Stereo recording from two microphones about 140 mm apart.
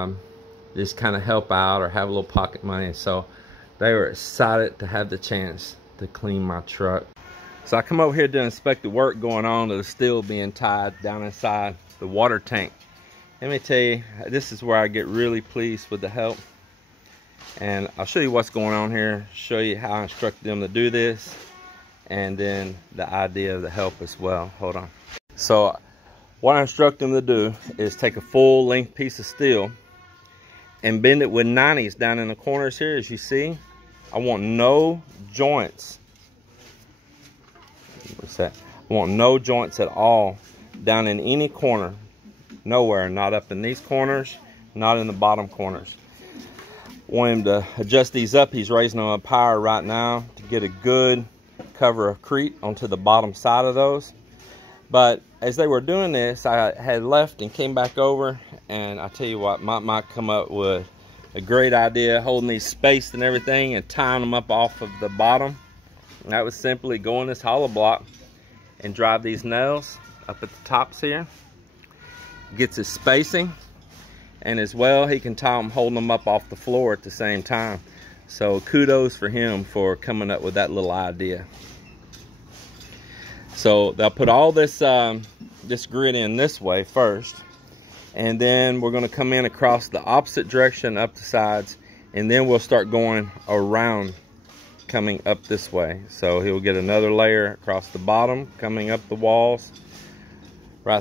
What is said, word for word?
um, just kind of help out or have a little pocket money. So they were excited to have the chance to clean my truck. So I come over here to inspect the work going on to the steel being tied down inside the water tank. Let me tell you, this is where I get really pleased with the help. And I'll show you what's going on here, show you how I instructed them to do this, and then the idea of the help as well. Hold on. So what I instruct them to do is take a full length piece of steel and bend it with nineties down in the corners here, as you see. I want no joints. What's that? I want no joints at all down in any corner. Nowhere, not up in these corners, not in the bottom corners. Want him to adjust these up. He's raising them up higher right now to get a good cover of crete onto the bottom side of those. But as they were doing this, I had left and came back over, and I tell you what, Mike might come up with a great idea, holding these spaced and everything and tying them up off of the bottom. And that was simply go in this hollow block and drive these nails up at the tops here. Gets his spacing, and as well he can tie them holding them up off the floor at the same time. So kudos for him for coming up with that little idea. So they'll put all this um, this grid in this way first, and then we're going to come in across the opposite direction up the sides, and then we'll start going around coming up this way. So he'll get another layer across the bottom coming up the walls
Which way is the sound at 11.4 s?
5° right (ahead or behind).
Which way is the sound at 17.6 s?
20° right (ahead or behind).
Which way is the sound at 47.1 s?
20° right (ahead or behind).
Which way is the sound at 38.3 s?
20° right (ahead or behind).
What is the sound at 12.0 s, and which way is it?
Speech, 15° right (ahead or behind).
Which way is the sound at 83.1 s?
25° right (ahead or behind).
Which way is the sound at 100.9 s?
30° right (ahead or behind).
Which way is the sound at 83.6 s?
35° right (ahead or behind).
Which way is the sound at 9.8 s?
20° left (ahead or behind).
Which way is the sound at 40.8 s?
20° right (ahead or behind).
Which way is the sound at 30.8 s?
20° right (ahead or behind).